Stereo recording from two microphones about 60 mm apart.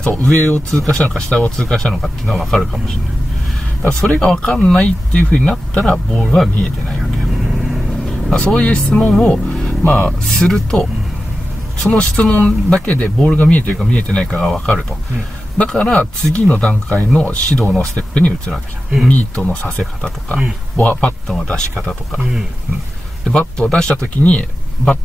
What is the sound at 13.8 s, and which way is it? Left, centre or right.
Speech, centre.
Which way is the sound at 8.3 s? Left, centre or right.
Centre.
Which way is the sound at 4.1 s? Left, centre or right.
Centre.